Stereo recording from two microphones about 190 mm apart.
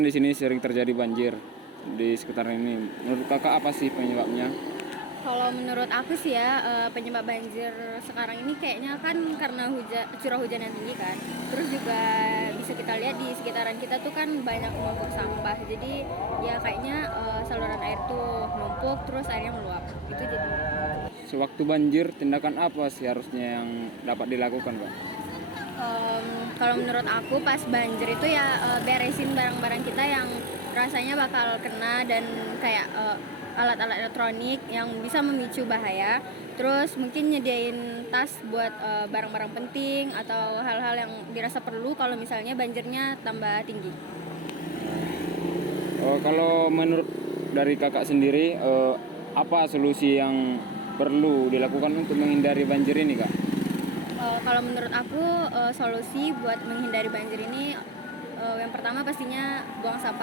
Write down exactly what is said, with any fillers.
Di sini sering terjadi banjir di sekitar ini. Menurut kakak apa sih penyebabnya? Kalau menurut aku sih ya, penyebab banjir sekarang ini kayaknya kan karena hujan, curah hujan yang tinggi kan. Terus juga bisa kita lihat di sekitaran kita tuh kan banyak menumpuk sampah. Jadi ya kayaknya uh, saluran air tuh numpuk terus airnya meluap. Itu jadi. Sewaktu banjir, tindakan apa sih harusnya yang dapat dilakukan, Pak? Um, kalau menurut aku pas banjir itu ya uh, beresin barang-barang kita yang rasanya bakal kena dan kayak uh, alat-alat elektronik yang bisa memicu bahaya. Terus mungkin nyediain tas buat uh, barang-barang penting atau hal-hal yang dirasa perlu kalau misalnya banjirnya tambah tinggi. Oh, kalau menurut dari kakak sendiri, uh, apa solusi yang perlu dilakukan untuk menghindari banjir ini, Kak? Uh, kalau menurut aku uh, solusi buat menghindari banjir ini uh, yang pertama pastinya buang sampah.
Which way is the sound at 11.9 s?
60° right (ahead or behind).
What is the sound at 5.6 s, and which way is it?
A woman's voice, 60° right (ahead or behind).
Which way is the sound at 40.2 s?
60° right (ahead or behind).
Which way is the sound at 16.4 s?
60° right (ahead or behind).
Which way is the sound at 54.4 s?
60° right (ahead or behind).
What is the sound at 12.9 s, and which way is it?
A woman's voice, 60° right (ahead or behind).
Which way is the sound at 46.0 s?
55° right (ahead or behind).